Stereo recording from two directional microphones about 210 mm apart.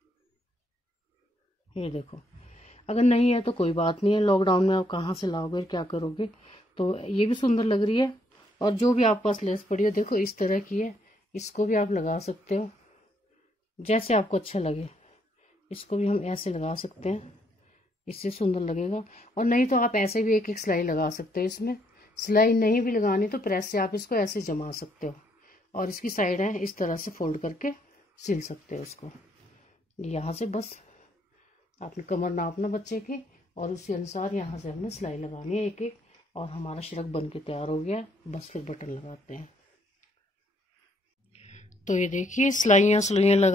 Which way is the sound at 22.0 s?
45° left (ahead or behind).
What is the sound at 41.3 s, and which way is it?
Speech, 30° left (ahead or behind).